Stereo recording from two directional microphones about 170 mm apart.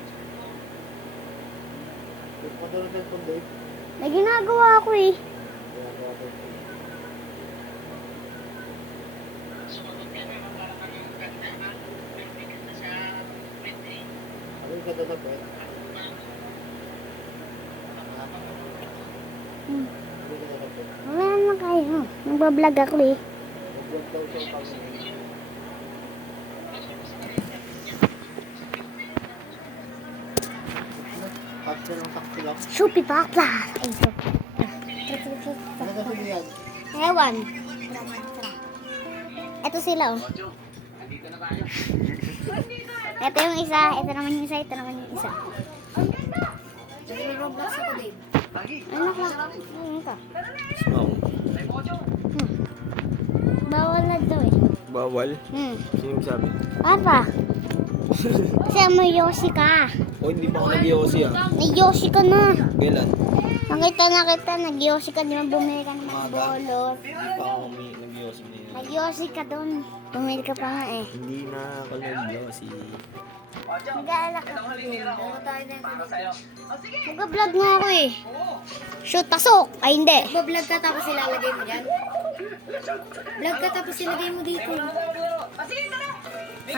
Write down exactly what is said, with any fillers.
May ginagawa ako eh. Ano ka na ba? Hmm. Wala naman kayo. Nagbablog ako eh. Nagbablog daw siya pag Shopee Pakla. Ewan. Ito sila oh. Ito yung isa, ito naman yung isa, ito naman yung isa. Roblox ako, Dave. Ano ka? Ano ka? Smoke. Hmm. Bawal na daw eh. Bawal? Hmm. Sino sabi? Apa? Kasi mo Yoshi ka. O hindi ba ako nag-Yoshi ah? Nag-Yoshi ka na. Kailan? Nakita nakita, nag-Yoshi ka. Di ba bumili ka ng bolot? Hindi pa ako nag-Yoshi na yun. Nag-Yoshi ka doon. Bumili ka pa nga eh. Hindi na ako nag-Yoshi. Nag-aalak ako din. Mag-vlog nga ako eh. Shoot, pasok! Ay hindi. Mag-vlog ka tapos ilalagay mo dyan? Vlog ka tapos ilalagay mo dito.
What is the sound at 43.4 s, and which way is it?
Child singing, 5° right (ahead or behind).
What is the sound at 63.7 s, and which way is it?
Speech, 25° left (ahead or behind).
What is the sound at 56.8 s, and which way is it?
Speech, 30° left (ahead or behind).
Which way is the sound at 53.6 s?
35° left (ahead or behind).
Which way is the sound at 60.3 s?
40° right (ahead or behind).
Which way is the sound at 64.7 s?
30° left (ahead or behind).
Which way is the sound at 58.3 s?
30° right (ahead or behind).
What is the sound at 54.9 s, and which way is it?
Speech, 20° right (ahead or behind).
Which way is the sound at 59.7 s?
50° right (ahead or behind).